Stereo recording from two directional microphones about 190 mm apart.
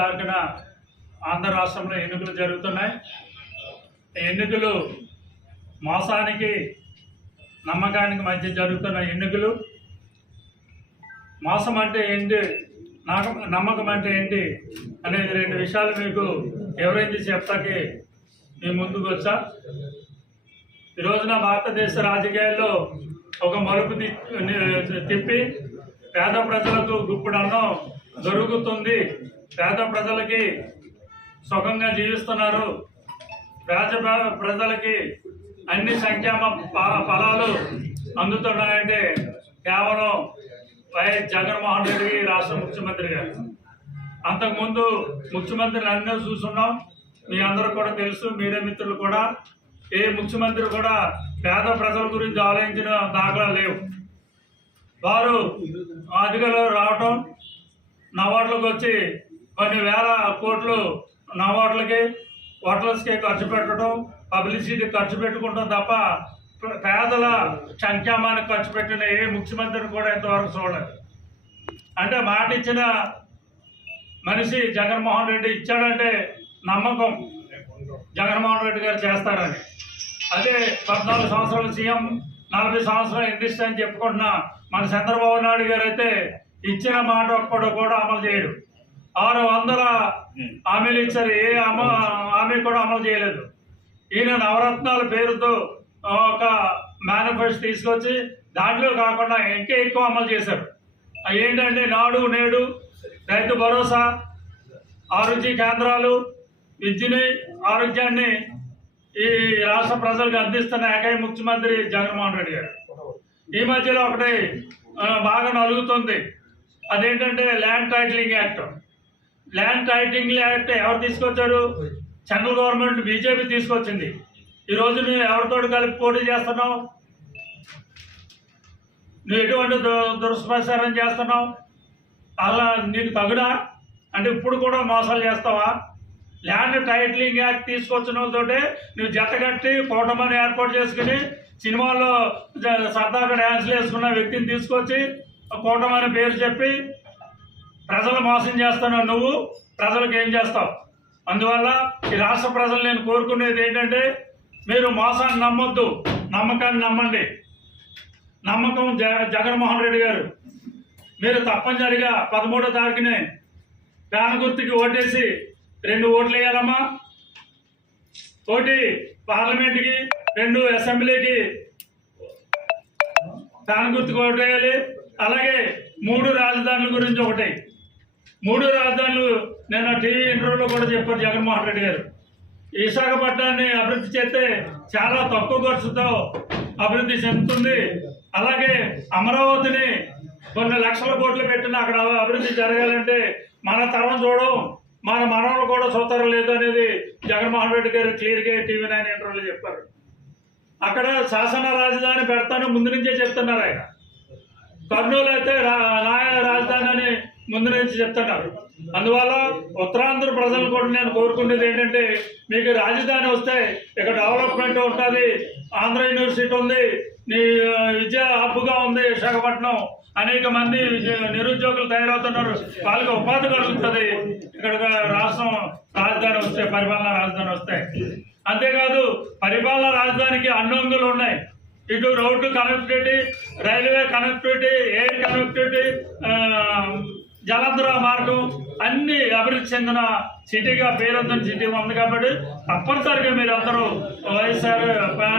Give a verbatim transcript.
తారీఖున ఆంధ్ర రాష్ట్రంలో ఎన్నికలు జరుగుతున్నాయి. ఎన్నికలు మోసానికి నమ్మకానికి మధ్య జరుగుతున్న ఎన్నికలు. మోసం అంటే ఏంటి, నమ్మకం అంటే ఏంటి అనేది రెండు విషయాలు మీకు ఎవరైంది చెప్తాకి మేము ముందుకు వచ్చా. ఈ రోజున భారతదేశ రాజకీయాల్లో ఒక మలుపు తిప్పి పేద ప్రజలకు గుప్పుడన్నం దొరుకుతుంది, పేద ప్రజలకి సుఖంగా జీవిస్తున్నారు, పేద ప్రజలకి అన్ని సంక్షేమ ఫలాలు అందుతున్నాయంటే కేవలం వైఎస్ జగన్మోహన్ రెడ్డి రాష్ట్ర ముఖ్యమంత్రి గారు. అంతకుముందు ముఖ్యమంత్రులు అందరూ చూస్తున్నాం, మీ అందరూ కూడా తెలుసు, మీడియా మిత్రులు కూడా. ఏ ముఖ్యమంత్రి కూడా పేద ప్రజల గురించి ఆలోచించిన దాఖలాలు లేవు. వారు అధికారులు రావటం, నవార్డులకు వచ్చి కొన్ని వేల కోట్లు నవార్డులకి హోటల్స్కి ఖర్చు పెట్టడం, పబ్లిసిటీ ఖర్చు పెట్టుకుంటాం తప్ప పేదల సంక్షేమానికి ఖర్చు పెట్టిన ఏ ముఖ్యమంత్రిని కూడా ఇంతవరకు చూడలేదు. అంటే మాట ఇచ్చిన మనిషి జగన్మోహన్ రెడ్డి ఇచ్చాడంటే నమ్మకం జగన్మోహన్ రెడ్డి గారు చేస్తారని. అదే పద్నాలుగు సంవత్సరాలు సీఎం, నలభై సంవత్సరాలు ఇండస్ట్రీ అని చెప్పుకుంటున్న మన చంద్రబాబు నాయుడు గారు అయితే ఇచ్చిన మాట ఒక్కడు కూడా అమలు చేయడు. ఆరు వందల హామీలు ఇచ్చారు, ఏ అమ హామీ కూడా అమలు చేయలేదు. ఈయన నవరత్నాల పేరుతో ఒక మేనిఫెస్టో తీసుకొచ్చి దాంట్లో కాకుండా ఇంకా ఎక్కువ అమలు చేశారు. ఏంటంటే నాడు నేడు, రైతు భరోసా, ఆరోగ్య కేంద్రాలు, విద్యని ఆరోగ్యాన్ని ఈ రాష్ట్ర ప్రజలకు అందిస్తున్న ఏకైక ముఖ్యమంత్రి జగన్మోహన్ రెడ్డి గారు. ఈ మధ్యలో ఒకటి బాగా నలుగుతుంది, అదేంటంటే land titling act. Land titling act ఎవరు తీసుకొచ్చారు? సెంట్రల్ గవర్నమెంట్ బీజేపీ తీసుకొచ్చింది. ఈరోజు నువ్వు ఎవరితో కలిపి పోటీ చేస్తున్నావు? నువ్వు ఎటువంటి దుష్ప్రచారం చేస్తున్నావు? అలా నీకు తగుడా? అంటే ఇప్పుడు కూడా మోసాలు చేస్తావా? ల్యాండ్ టైటిలింగ్ యాక్ట్ తీసుకొచ్చిన వాళ్ళతోటే నువ్వు జతగట్టి కూటమిని ఏర్పాటు చేసుకుని సినిమాల్లో సరదాగా డ్యాన్స్లు వేసుకున్న వ్యక్తిని తీసుకొచ్చి కూటమి అనే పేరు చెప్పి ప్రజలు మోసం చేస్తున్నావు. నువ్వు ప్రజలకు ఏం చేస్తావు? అందువల్ల ఈ రాష్ట్ర ప్రజలు నేను కోరుకునేది ఏంటంటే, మీరు మోసాన్ని నమ్మొద్దు, నమ్మకాన్ని నమ్మండి. నమ్మకం జ జగన్మోహన్ రెడ్డి గారు. మీరు తప్పనిసరిగా పదమూడో తారీఖునే ఫ్యాన్ గుర్తుకి ఓటేసి రెండు ఓట్లు వేయాలమ్మా. ఒకటి పార్లమెంట్కి, రెండు అసెంబ్లీకి ఫ్యాన్ గుర్తుకు ఓటు వేయాలి. అలాగే మూడు రాజధానుల గురించి ఒకటి. మూడు రాజధానులు నిన్న టీవీ ఇంటర్వ్యూలో కూడా చెప్పారు జగన్మోహన్ రెడ్డి గారు. విశాఖపట్నాన్ని అభివృద్ధి చేస్తే చాలా తక్కువ ఖర్చుతో అభివృద్ధి చెందుతుంది. అలాగే అమరావతిని కొన్ని లక్షల కోట్లు పెట్టిన అక్కడ అభివృద్ధి జరగాలంటే మన తరం చూడడం, మన మనవలు కూడా చూతారు లేదు అనేది జగన్మోహన్ రెడ్డి గారు క్లియర్గా టీవీ నైన్ ఇంటర్వ్యూలో చెప్పారు. అక్కడ శాసన రాజధాని పెడతాను ముందు నుంచే చెప్తున్నారు ఆయన. కర్నూలు అయితే న్యాయ రాజధాని అని ముందు నుంచి చెప్తున్నారు. అందువల్ల ఉత్తరాంధ్ర ప్రజలు కూడా నేను కోరుకునేది ఏంటంటే, మీకు రాజధాని వస్తే ఇక్కడ డెవలప్మెంట్ ఉంటుంది, ఆంధ్ర యూనివర్సిటీ ఉంది, నీ విద్యా హబ్గా ఉంది విశాఖపట్నం, అనేక మంది నిరుద్యోగులు తయారవుతున్నారు, వాళ్ళకి ఉపాధి కలుగుతుంది ఇక్కడ రాష్ట్రం రాజధాని వస్తే, పరిపాలనా రాజధాని వస్తాయి. అంతేకాదు పరిపాలనా రాజధానికి అన్ని అంగులు ఉన్నాయి. ఇటు road connectivity, railway connectivity, air connectivity, జలంధ్ర మార్గం అన్ని అభివృద్ధి చెందిన సిటీగా పేరొందిన సిటీ ఉంది. కాబట్టి తప్పనిసరిగా మీరు అందరూ వైఎస్ఆర్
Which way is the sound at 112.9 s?
25° left (ahead or behind).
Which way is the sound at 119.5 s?
5° right (ahead or behind).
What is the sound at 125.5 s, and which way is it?
A man's voice, 5° right (ahead or behind).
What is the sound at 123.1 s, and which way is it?
A man's voice, centre (ahead or behind).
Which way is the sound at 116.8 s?
5° right (ahead or behind).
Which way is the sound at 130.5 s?
5° right (ahead or behind).